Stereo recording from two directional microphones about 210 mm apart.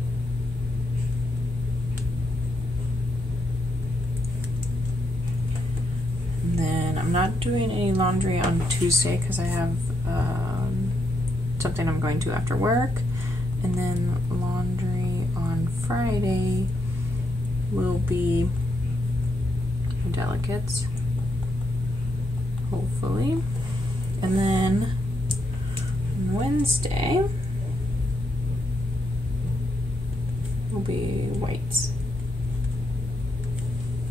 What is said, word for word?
And then I'm not doing any laundry on Tuesday because I have um, something I'm going to after work. And then laundry on Friday will be delicates, hopefully. And then Wednesday will be whites.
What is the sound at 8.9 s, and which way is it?
Speech, 10° right (ahead or behind).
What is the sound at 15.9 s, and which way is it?
Speech, 20° right (ahead or behind).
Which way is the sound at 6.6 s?
30° right (ahead or behind).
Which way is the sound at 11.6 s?
15° right (ahead or behind).